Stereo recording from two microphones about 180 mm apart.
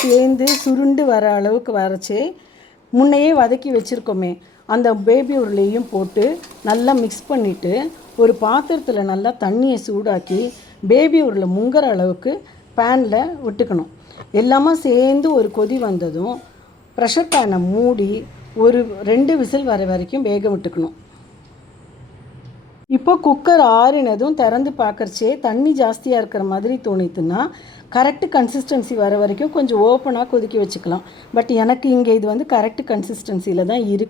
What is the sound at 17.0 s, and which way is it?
A woman's voice, 25° left (ahead or behind).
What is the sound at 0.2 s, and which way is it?
Speech, 25° left (ahead or behind).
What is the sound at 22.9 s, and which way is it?
A woman's voice, 25° left (ahead or behind).